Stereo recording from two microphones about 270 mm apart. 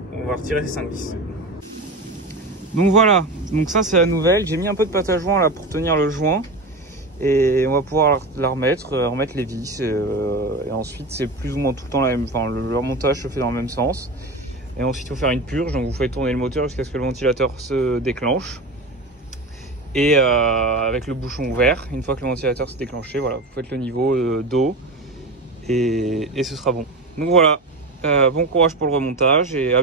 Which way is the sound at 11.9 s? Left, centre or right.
Centre.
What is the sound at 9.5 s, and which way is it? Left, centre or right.
Speech, centre.